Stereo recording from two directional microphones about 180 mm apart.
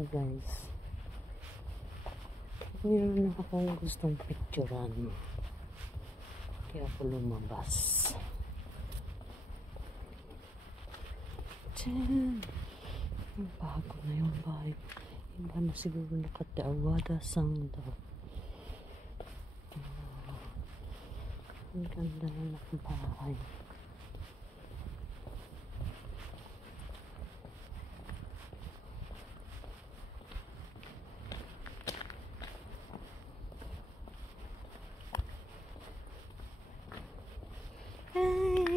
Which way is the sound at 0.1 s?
5° left (ahead or behind).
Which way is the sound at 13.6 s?
5° right (ahead or behind).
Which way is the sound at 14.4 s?
15° right (ahead or behind).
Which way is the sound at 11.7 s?
5° left (ahead or behind).